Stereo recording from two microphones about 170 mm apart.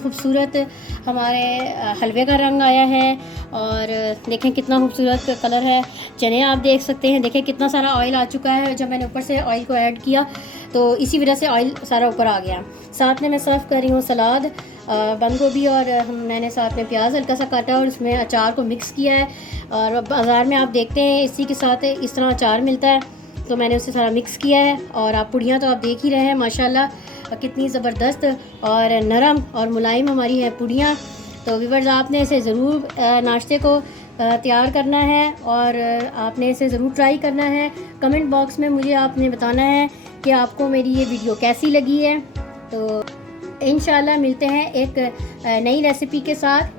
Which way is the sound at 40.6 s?
Centre (ahead or behind).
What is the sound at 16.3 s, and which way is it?
A woman's voice, 55° left (ahead or behind).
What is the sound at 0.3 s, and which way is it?
A woman's voice, 50° left (ahead or behind).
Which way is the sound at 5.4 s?
40° left (ahead or behind).